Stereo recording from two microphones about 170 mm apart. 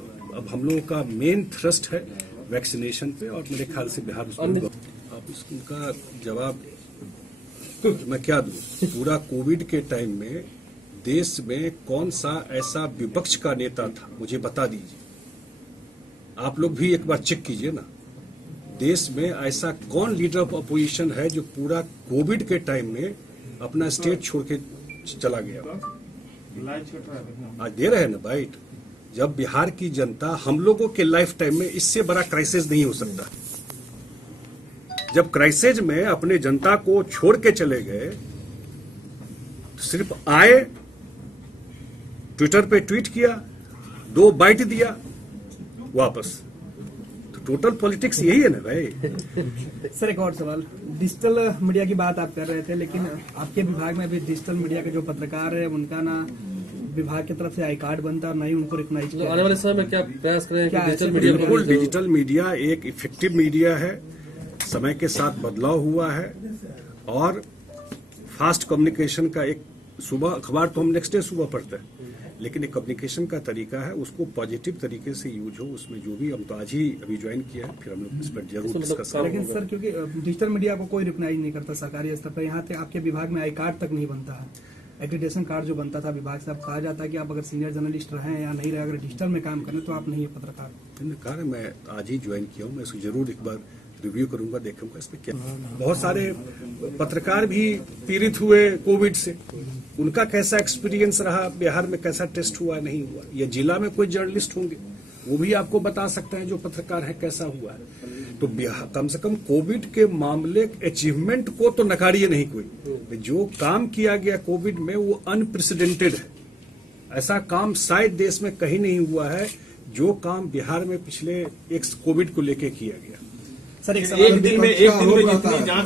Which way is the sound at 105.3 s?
10° left (ahead or behind).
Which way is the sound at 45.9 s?
Centre (ahead or behind).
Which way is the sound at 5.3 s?
Centre (ahead or behind).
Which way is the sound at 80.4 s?
35° right (ahead or behind).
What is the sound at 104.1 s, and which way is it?
A man's voice, 10° left (ahead or behind).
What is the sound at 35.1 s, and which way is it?
Speech, centre (ahead or behind).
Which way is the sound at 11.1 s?
Centre (ahead or behind).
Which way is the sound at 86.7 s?
25° right (ahead or behind).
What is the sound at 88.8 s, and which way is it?
Speech, 35° right (ahead or behind).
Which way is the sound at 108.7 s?
Centre (ahead or behind).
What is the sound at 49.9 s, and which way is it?
Speech, 35° right (ahead or behind).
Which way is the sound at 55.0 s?
40° right (ahead or behind).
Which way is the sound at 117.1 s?
10° left (ahead or behind).